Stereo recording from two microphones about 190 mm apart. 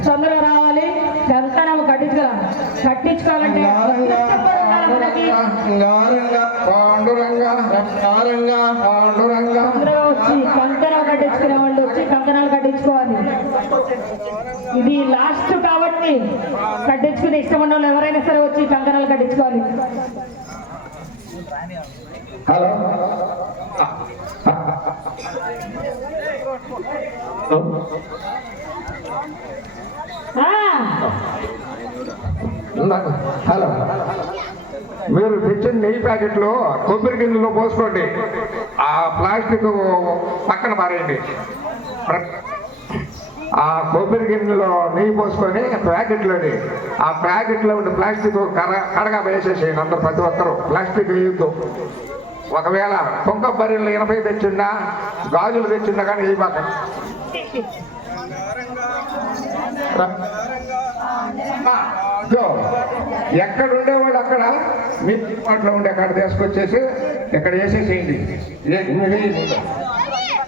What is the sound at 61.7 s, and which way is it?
A man's voice, 40° left (ahead or behind).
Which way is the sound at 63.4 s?
50° left (ahead or behind).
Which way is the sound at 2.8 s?
50° left (ahead or behind).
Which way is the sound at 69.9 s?
55° right (ahead or behind).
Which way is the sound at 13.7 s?
55° left (ahead or behind).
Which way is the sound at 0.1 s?
55° left (ahead or behind).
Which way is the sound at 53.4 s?
Centre (ahead or behind).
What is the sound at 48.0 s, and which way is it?
A man's voice, centre (ahead or behind).